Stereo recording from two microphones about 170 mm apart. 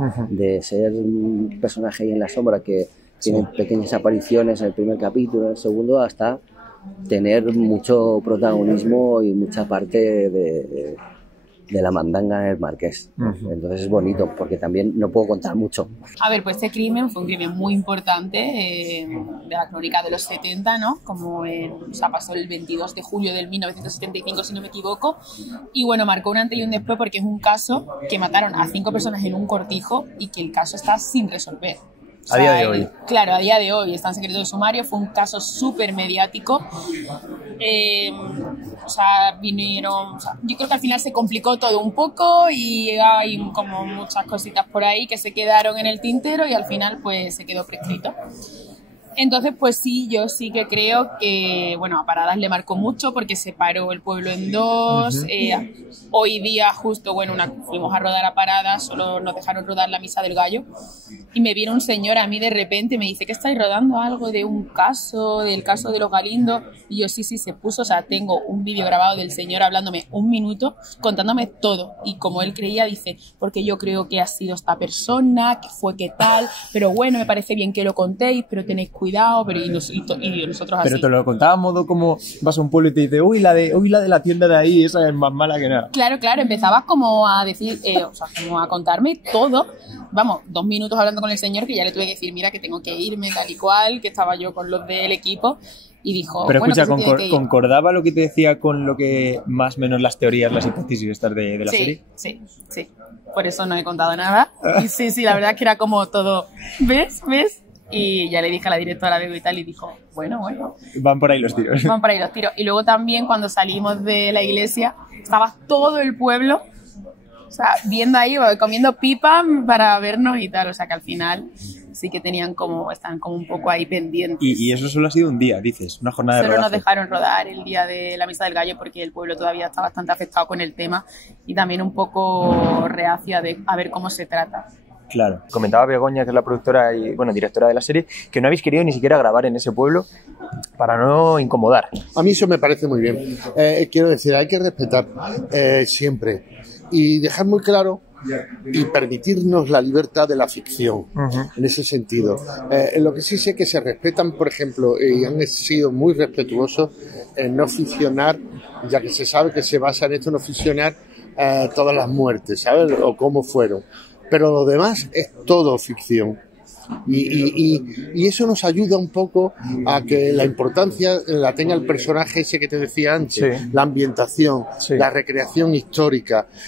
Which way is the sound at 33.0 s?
30° right (ahead or behind).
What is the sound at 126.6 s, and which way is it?
Speech, 15° right (ahead or behind).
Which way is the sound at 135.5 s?
10° left (ahead or behind).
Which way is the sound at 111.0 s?
40° left (ahead or behind).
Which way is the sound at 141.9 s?
15° right (ahead or behind).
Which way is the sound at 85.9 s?
30° right (ahead or behind).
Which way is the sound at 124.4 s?
35° left (ahead or behind).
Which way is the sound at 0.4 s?
10° right (ahead or behind).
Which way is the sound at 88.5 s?
30° right (ahead or behind).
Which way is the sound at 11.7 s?
10° right (ahead or behind).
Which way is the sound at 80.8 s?
25° left (ahead or behind).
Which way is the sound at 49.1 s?
35° right (ahead or behind).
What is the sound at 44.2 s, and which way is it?
Speech, 35° right (ahead or behind).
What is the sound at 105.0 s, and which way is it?
Speech, 10° right (ahead or behind).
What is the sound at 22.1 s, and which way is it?
Speech, 30° right (ahead or behind).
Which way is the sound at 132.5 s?
10° right (ahead or behind).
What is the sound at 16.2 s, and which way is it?
Speech, 30° right (ahead or behind).